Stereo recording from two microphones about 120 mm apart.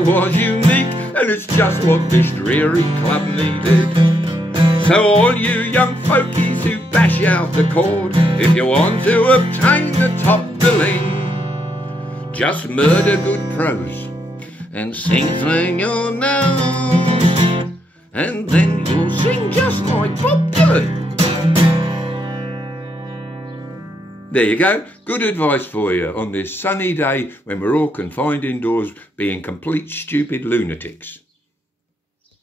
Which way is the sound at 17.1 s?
45° right (ahead or behind).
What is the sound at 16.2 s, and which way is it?
Music, 10° left (ahead or behind).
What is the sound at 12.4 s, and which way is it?
Music, 10° left (ahead or behind).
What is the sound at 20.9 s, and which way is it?
Music, 60° right (ahead or behind).